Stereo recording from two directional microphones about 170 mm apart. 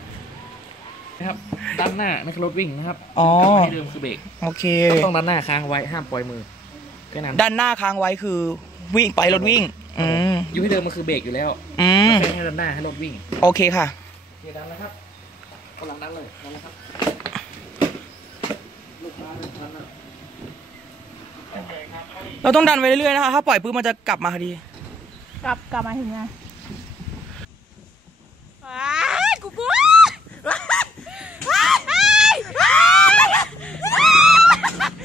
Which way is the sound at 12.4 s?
55° left (ahead or behind).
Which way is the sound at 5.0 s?
35° left (ahead or behind).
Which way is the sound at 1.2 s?
50° left (ahead or behind).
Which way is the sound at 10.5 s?
60° left (ahead or behind).